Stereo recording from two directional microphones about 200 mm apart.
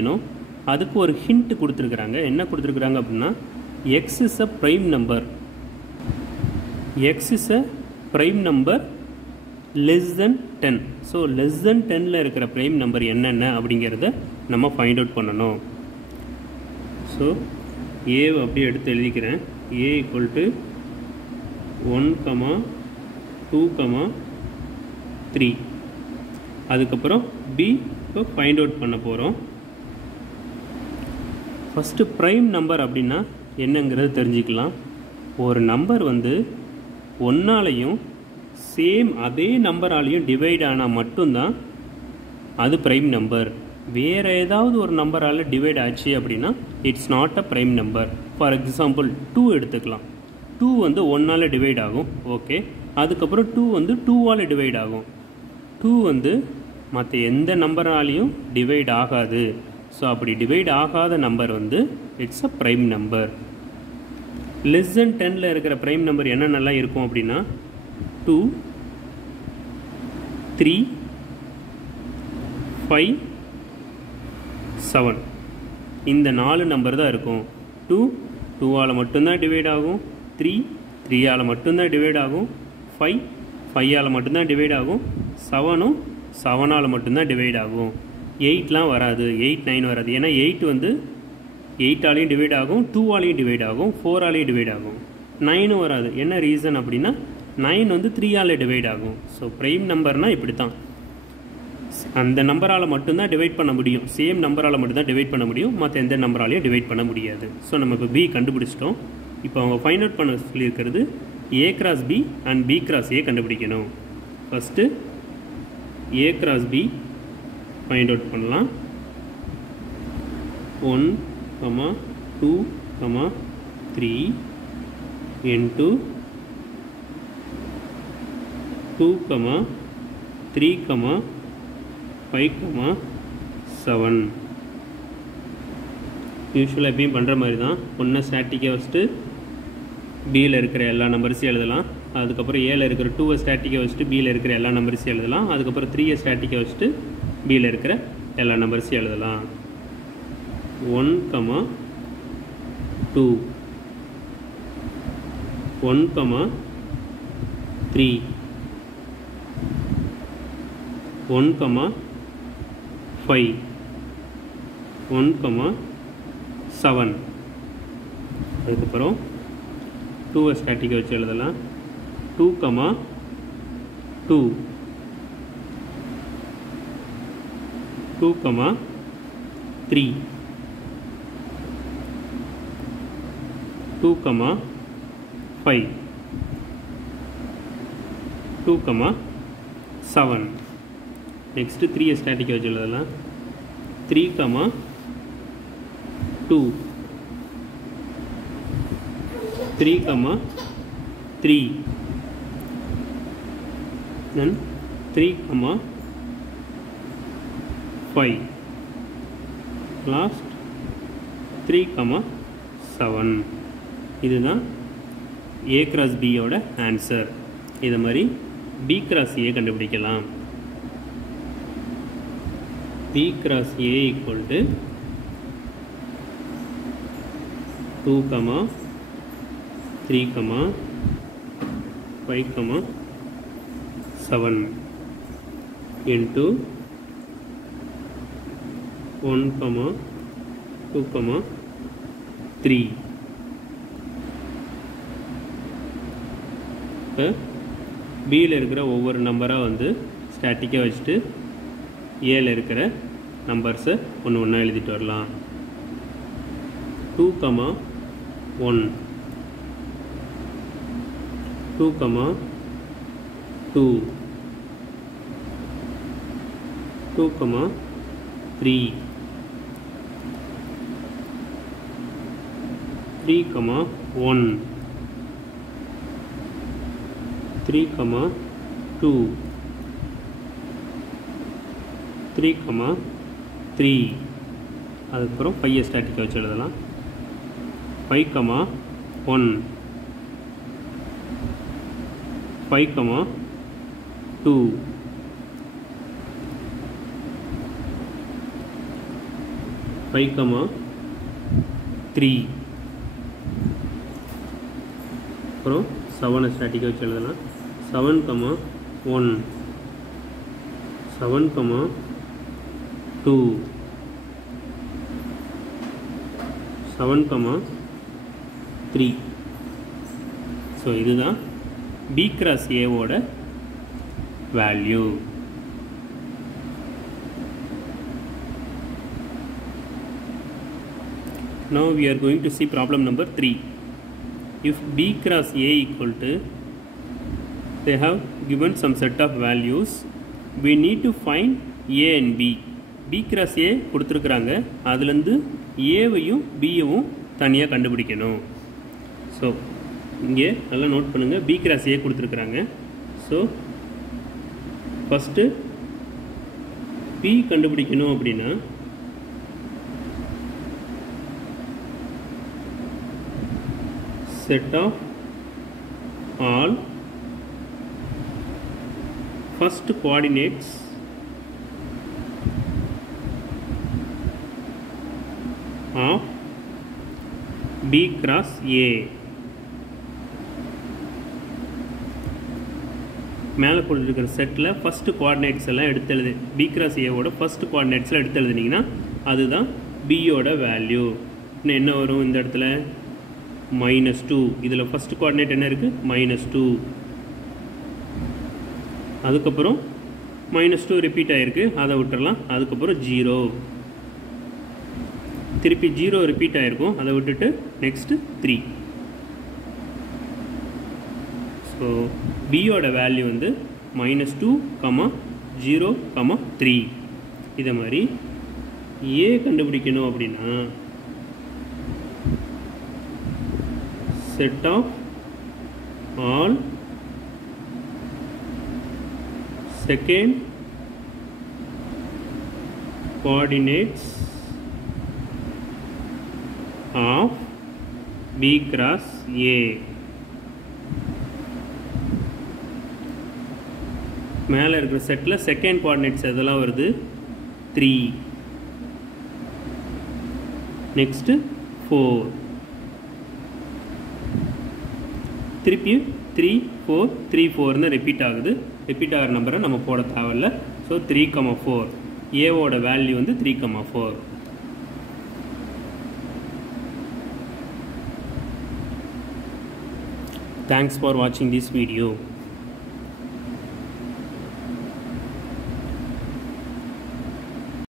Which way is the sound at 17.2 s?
45° right (ahead or behind).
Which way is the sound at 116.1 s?
40° right (ahead or behind).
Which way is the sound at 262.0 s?
30° right (ahead or behind).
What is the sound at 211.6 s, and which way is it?
Speech, 35° right (ahead or behind).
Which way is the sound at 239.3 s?
35° right (ahead or behind).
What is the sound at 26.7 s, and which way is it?
A man's voice, 40° right (ahead or behind).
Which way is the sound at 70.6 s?
40° right (ahead or behind).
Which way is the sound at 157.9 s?
35° right (ahead or behind).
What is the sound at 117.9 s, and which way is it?
A man's voice, 40° right (ahead or behind).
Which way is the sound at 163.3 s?
35° right (ahead or behind).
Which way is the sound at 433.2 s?
35° right (ahead or behind).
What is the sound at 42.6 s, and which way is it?
A man's voice, 30° right (ahead or behind).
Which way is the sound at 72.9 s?
40° right (ahead or behind).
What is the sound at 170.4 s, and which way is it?
A man's voice, 30° right (ahead or behind).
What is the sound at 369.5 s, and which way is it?
Speech, 40° right (ahead or behind).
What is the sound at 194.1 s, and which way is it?
Speech, 35° right (ahead or behind).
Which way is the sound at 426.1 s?
40° right (ahead or behind).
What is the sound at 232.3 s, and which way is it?
Speech, 35° right (ahead or behind).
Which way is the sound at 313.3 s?
25° right (ahead or behind).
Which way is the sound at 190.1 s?
35° right (ahead or behind).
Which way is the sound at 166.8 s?
35° right (ahead or behind).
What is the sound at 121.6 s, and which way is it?
A man's voice, 40° right (ahead or behind).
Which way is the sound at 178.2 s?
30° right (ahead or behind).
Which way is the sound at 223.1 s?
35° right (ahead or behind).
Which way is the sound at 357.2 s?
40° right (ahead or behind).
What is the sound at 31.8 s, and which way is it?
A man's voice, 35° right (ahead or behind).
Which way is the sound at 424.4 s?
35° right (ahead or behind).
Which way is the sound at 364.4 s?
40° right (ahead or behind).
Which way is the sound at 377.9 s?
40° right (ahead or behind).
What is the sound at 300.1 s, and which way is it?
A man's voice, 25° right (ahead or behind).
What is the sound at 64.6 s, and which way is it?
Speech, 40° right (ahead or behind).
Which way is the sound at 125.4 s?
40° right (ahead or behind).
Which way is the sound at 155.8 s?
35° right (ahead or behind).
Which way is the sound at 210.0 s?
35° right (ahead or behind).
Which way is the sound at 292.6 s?
30° right (ahead or behind).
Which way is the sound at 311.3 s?
25° right (ahead or behind).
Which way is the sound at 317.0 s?
25° right (ahead or behind).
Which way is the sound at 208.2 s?
35° right (ahead or behind).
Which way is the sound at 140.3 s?
35° right (ahead or behind).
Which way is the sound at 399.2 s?
40° right (ahead or behind).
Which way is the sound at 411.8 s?
40° right (ahead or behind).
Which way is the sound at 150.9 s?
35° right (ahead or behind).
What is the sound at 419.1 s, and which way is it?
A man's voice, 35° right (ahead or behind).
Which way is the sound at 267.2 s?
30° right (ahead or behind).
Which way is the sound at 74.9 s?
40° right (ahead or behind).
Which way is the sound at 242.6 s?
35° right (ahead or behind).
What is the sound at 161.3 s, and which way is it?
Speech, 35° right (ahead or behind).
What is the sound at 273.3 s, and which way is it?
Speech, 30° right (ahead or behind).